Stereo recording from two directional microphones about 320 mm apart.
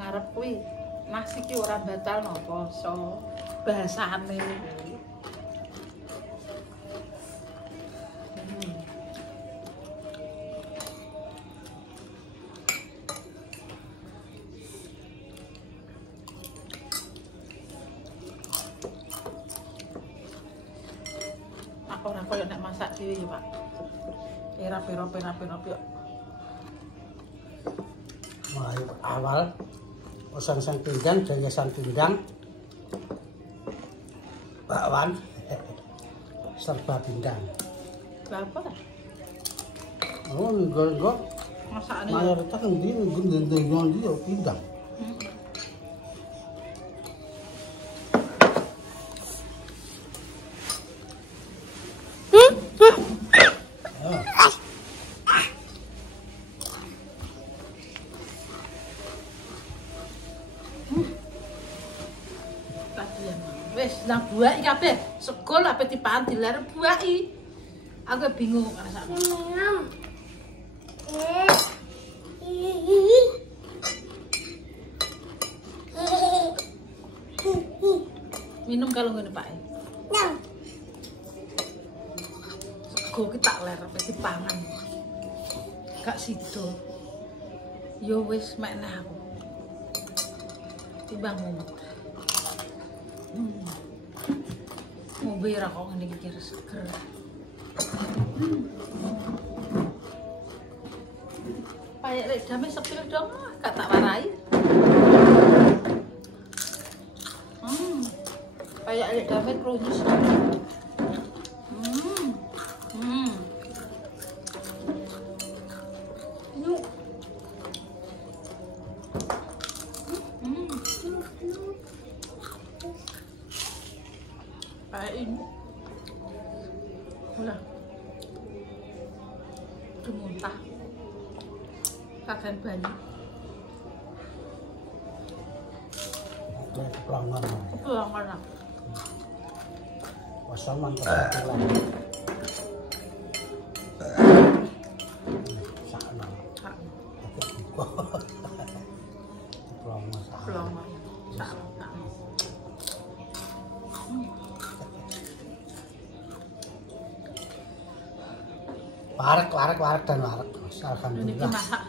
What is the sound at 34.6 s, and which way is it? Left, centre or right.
A man's voice, centre.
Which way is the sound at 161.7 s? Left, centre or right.
Centre.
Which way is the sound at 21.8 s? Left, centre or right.
Centre.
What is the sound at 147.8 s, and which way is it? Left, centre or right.
Music, centre.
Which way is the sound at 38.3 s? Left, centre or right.
Centre.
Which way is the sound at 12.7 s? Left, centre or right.
Centre.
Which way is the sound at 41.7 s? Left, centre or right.
Centre.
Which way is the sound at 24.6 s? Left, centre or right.
Centre.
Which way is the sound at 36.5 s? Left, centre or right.
Centre.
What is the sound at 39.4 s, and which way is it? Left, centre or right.
Dishes, centre.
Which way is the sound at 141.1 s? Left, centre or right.
Centre.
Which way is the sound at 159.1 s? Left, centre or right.
Centre.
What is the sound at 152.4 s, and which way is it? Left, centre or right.
Scissors, centre.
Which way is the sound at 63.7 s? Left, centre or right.
Centre.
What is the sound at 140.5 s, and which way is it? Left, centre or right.
Speech, centre.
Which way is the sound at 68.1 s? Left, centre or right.
Centre.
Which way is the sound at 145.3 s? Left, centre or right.
Centre.